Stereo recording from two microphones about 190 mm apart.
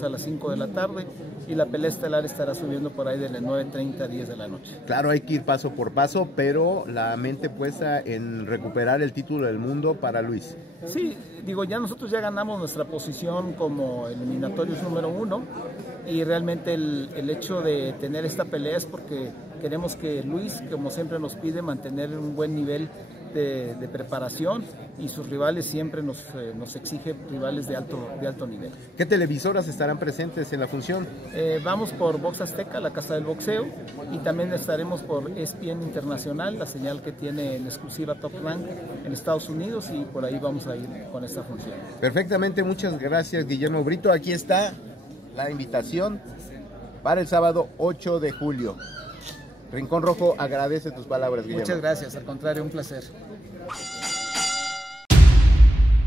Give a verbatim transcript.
a las cinco de la tarde y la pelea estelar estará subiendo por ahí de las nueve treinta a diez de la noche. Claro, hay que ir paso por paso, pero la mente puesta en recuperar el título del mundo para Luis. Sí, digo, ya nosotros ya ganamos nuestra posición como eliminatorios número uno y realmente el, el hecho de tener esta pelea es porque queremos que Luis, como siempre nos pide, mantener un buen nivel de, de preparación y sus rivales siempre nos, eh, nos exige rivales de alto, de alto nivel. ¿Qué televisoras estarán presentes en la función? Eh, vamos por Box Azteca, la casa del boxeo, y también estaremos por E S P N Internacional, la señal que tiene en exclusiva Top Rank en Estados Unidos, y por ahí vamos a ir con esta función. Perfectamente, muchas gracias, Guillermo Brito. Aquí está la invitación para el sábado ocho de julio. Rincón Rojo agradece tus palabras, Guillermo. Muchas gracias, al contrario, un placer.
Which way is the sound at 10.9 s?
10° left (ahead or behind).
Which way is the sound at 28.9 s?
65° left (ahead or behind).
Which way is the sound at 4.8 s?
65° left (ahead or behind).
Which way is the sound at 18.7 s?
10° left (ahead or behind).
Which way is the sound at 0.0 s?
5° left (ahead or behind).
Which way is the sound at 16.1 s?
5° left (ahead or behind).